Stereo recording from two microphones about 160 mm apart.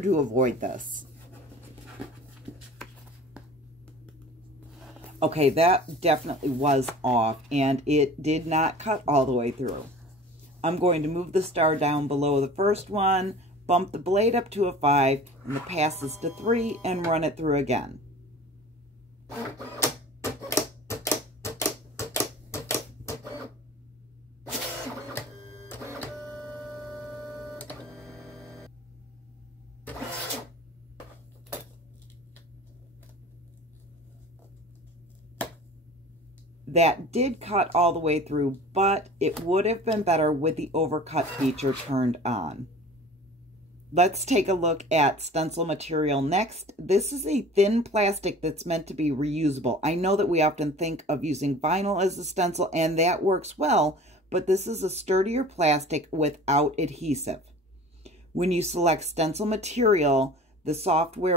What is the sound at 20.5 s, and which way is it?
Typewriter, 20° left (ahead or behind).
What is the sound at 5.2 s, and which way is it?
Speech, 40° right (ahead or behind).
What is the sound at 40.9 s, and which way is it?
Speech, 40° right (ahead or behind).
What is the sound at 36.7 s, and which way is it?
Speech, 40° right (ahead or behind).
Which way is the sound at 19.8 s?
15° left (ahead or behind).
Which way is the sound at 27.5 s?
5° left (ahead or behind).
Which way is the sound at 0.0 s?
50° right (ahead or behind).